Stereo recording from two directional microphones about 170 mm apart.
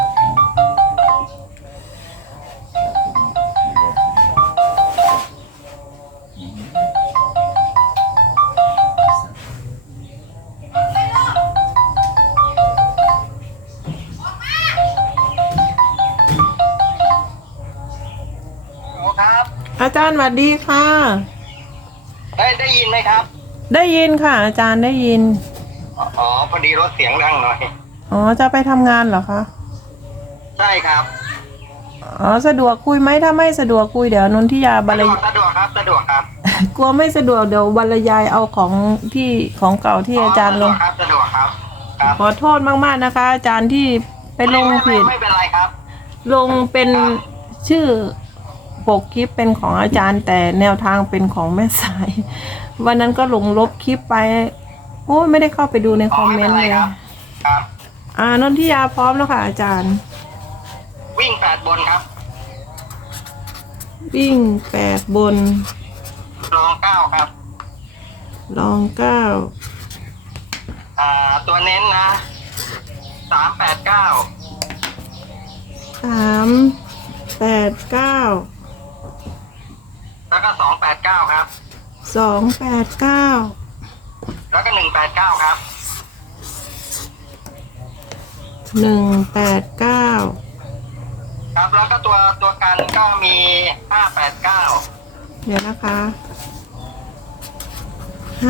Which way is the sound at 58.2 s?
10° left (ahead or behind).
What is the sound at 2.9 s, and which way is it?
Music, 55° right (ahead or behind).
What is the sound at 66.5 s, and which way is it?
Speech, 45° right (ahead or behind).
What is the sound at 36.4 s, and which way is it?
Speech, 15° right (ahead or behind).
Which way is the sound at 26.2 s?
45° right (ahead or behind).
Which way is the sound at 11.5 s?
55° right (ahead or behind).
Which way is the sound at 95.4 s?
25° left (ahead or behind).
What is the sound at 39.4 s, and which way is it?
Speech, 10° right (ahead or behind).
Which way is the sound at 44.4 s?
45° right (ahead or behind).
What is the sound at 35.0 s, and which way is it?
Speech, 45° right (ahead or behind).